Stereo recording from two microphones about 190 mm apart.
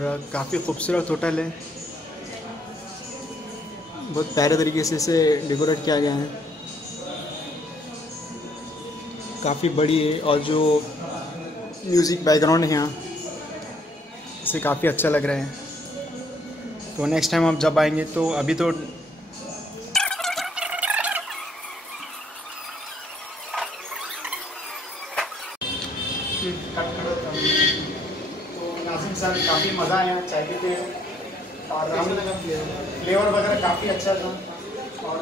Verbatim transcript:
काफ़ी खूबसूरत होटल है, बहुत प्यारे तरीके से इसे डेकोरेट किया गया है, काफ़ी बड़ी है और जो म्यूज़िक बैकग्राउंड है यहाँ इसे काफ़ी अच्छा लग रहा है। तो नेक्स्ट टाइम आप जब आएंगे तो अभी तो नाज़िम सर काफ़ी मज़ा आया चाय पीते और फ्लेवर वगैरह काफ़ी अच्छा था और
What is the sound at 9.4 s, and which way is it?
Speech, 35° left (ahead or behind).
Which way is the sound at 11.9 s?
20° left (ahead or behind).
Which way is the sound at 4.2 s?
20° left (ahead or behind).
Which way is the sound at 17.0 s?
Centre (ahead or behind).